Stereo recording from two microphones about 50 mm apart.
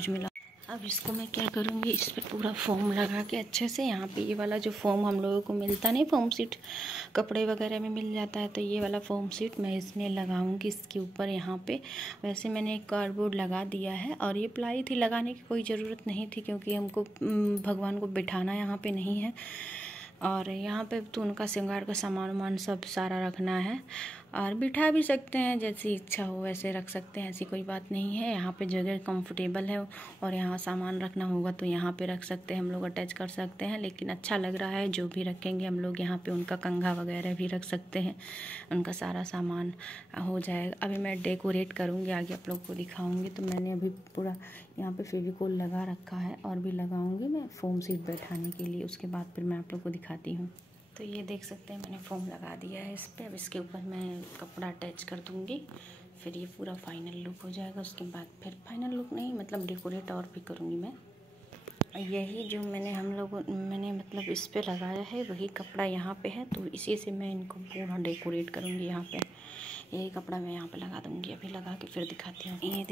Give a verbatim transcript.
मिला। अब इसको मैं क्या करूँगी, इस पर पूरा फोम लगा के अच्छे से, यहाँ पे ये वाला जो फोम हम लोगों को मिलता नहीं, फोम सीट कपड़े वगैरह में मिल जाता है, तो ये वाला फोम सीट मैं इसमें लगाऊंगी इसके ऊपर। यहाँ पे वैसे मैंने एक कार्डबोर्ड लगा दिया है, और ये प्लाई थी, लगाने की कोई ज़रूरत नहीं थी क्योंकि हमको भगवान को बिठाना यहाँ पे नहीं है। और यहाँ पे तो उनका श्रृंगार का सामान वामान सब सारा रखना है, और बिठा भी सकते हैं, जैसी इच्छा हो वैसे रख सकते हैं, ऐसी कोई बात नहीं है। यहाँ पे जगह कंफर्टेबल है, और यहाँ सामान रखना होगा तो यहाँ पे रख सकते हैं, हम लोग अटैच कर सकते हैं। लेकिन अच्छा लग रहा है, जो भी रखेंगे हम लोग यहाँ पे उनका कंघा वगैरह भी रख सकते हैं, उनका सारा सामान हो जाएगा। अभी मैं डेकोरेट करूँगी, आगे आप लोग को दिखाऊँगी। तो मैंने अभी पूरा यहाँ पे फेविकोल लगा रखा है, और भी लगाऊँगी मैं फोम सीट बैठाने के लिए, उसके बाद फिर मैं आप लोग को दिखाती हूँ। तो ये देख सकते हैं मैंने फोम लगा दिया है इस पर। अब इसके ऊपर मैं कपड़ा अटैच कर दूँगी, फिर ये पूरा फाइनल लुक हो जाएगा। उसके बाद फिर फाइनल लुक नहीं, मतलब डेकोरेट और भी करूँगी मैं। यही जो मैंने हम लोग मैंने मतलब इस पे लगाया है, वही कपड़ा यहाँ पे है, तो इसी से मैं इनको पूरा डेकोरेट करूँगी। यहाँ पे यही कपड़ा मैं यहाँ पे लगा दूँगी, अभी लगा के फिर दिखाती हूँ। ये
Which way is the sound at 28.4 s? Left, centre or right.
Centre.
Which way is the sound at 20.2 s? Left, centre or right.
Left.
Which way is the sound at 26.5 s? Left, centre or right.
Left.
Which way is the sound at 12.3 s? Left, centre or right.
Centre.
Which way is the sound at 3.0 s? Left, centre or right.
Centre.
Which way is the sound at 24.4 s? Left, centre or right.
Left.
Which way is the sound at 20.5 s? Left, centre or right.
Centre.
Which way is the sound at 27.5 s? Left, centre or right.
Left.